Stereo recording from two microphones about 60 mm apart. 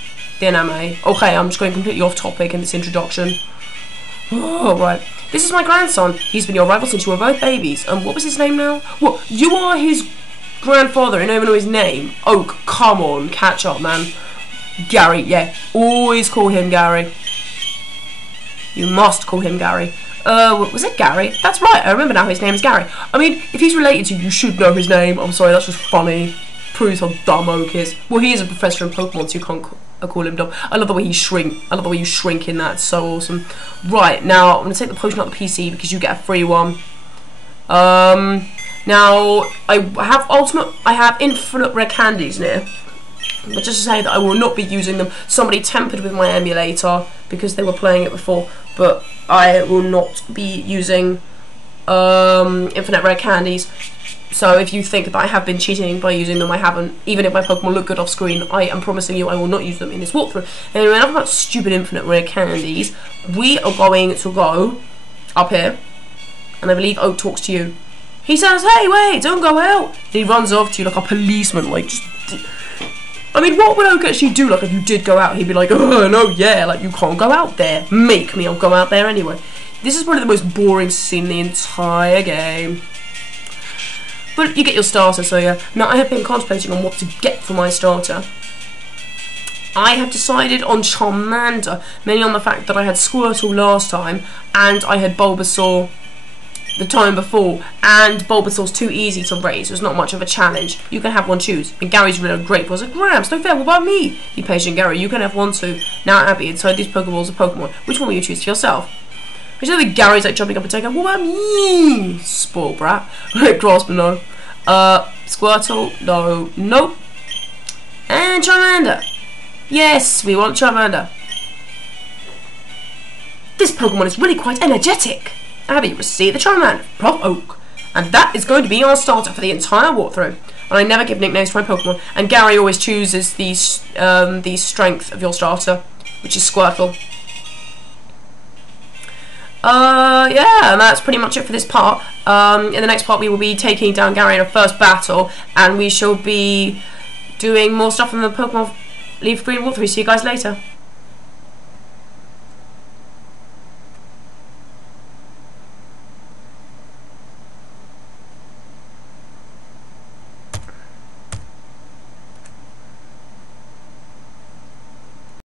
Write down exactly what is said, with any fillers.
then am I? Okay, I'm just going completely off topic in this introduction. Oh, right. This is my grandson. He's been your rival since you were both babies. And um, what was his name now? What? You are his grandfather and I don't even know his name. Oh, come on. Catch up, man. Gary, yeah. Always call him Gary. You must call him Gary. Uh, was it Gary? That's right. I remember now his name is Gary. I mean, if he's related to you, you should know his name. I'm sorry, that's just funny. Proves how dumb Oak is. Well, he is a professor in Pokemon, so you can't call him dumb. I love the way he shrink. I love the way you shrink in that. It's so awesome. Right, now, I'm going to take the potion out of the P C because you get a free one. Um, now, I have ultimate, I have infinite rare candies near. But just to say that I will not be using them. Somebody tampered with my emulator because they were playing it before. But I will not be using um, infinite rare candies. So if you think that I have been cheating by using them, I haven't. Even if my Pokemon look good off screen, I am promising you I will not use them in this walkthrough. Anyway, enough about stupid infinite rare candies. We are going to go up here. And I believe Oak talks to you. He says, hey, wait, don't go out. And he runs off to you like a policeman. Like, just... I mean, what would Oak actually do? Like, if you did go out, he'd be like, oh, no, yeah, like, you can't go out there. Make me, I'll go out there anyway. This is probably the most boring scene in the entire game. But you get your starter, so yeah. Now, I have been contemplating on what to get for my starter. I have decided on Charmander, mainly on the fact that I had Squirtle last time, and I had Bulbasaur the time before, and Bulbasaur's too easy to raise, so it's not much of a challenge. You can have one choose. And Gary's really great. Was it Grams? No fair, what about me? Be patient, Gary, you can have one too. Now, Abby, inside these Pokeballs are Pokemon. Which one will you choose for yourself? I just think Gary's like jumping up and taking, what about me? Spoiled brat. Grasp, no. Uh, Squirtle, no. Nope. And Charmander. Yes, we want Charmander. This Pokemon is really quite energetic. Abby, receive the Charmander, Prof Oak. And that is going to be our starter for the entire walkthrough. And I never give nicknames to my Pokemon. And Gary always chooses the, um, the strength of your starter, which is Squirtle. Uh, yeah, and that's pretty much it for this part. Um, in the next part we will be taking down Gary in a first battle, and we shall be doing more stuff in the Pokemon Leaf Green walkthrough. See you guys later.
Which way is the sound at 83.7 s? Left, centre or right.
Centre.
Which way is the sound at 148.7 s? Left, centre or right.
Centre.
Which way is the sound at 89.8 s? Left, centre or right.
Centre.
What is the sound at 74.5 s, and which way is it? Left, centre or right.
Speech, centre.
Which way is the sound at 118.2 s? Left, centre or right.
Centre.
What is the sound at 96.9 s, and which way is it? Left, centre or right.
A woman's voice, centre.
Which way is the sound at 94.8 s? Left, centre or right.
Centre.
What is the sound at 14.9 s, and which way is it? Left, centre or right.
Speech, centre.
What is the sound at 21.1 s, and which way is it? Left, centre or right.
Speech, centre.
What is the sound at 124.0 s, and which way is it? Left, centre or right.
A woman's voice, centre.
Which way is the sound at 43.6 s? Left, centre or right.
Centre.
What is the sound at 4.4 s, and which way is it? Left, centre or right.
Speech, centre.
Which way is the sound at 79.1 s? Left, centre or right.
Centre.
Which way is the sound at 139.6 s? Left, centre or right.
Centre.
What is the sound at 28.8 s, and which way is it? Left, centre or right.
A man's voice, centre.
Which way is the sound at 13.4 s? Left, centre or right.
Centre.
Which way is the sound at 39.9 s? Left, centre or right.
Centre.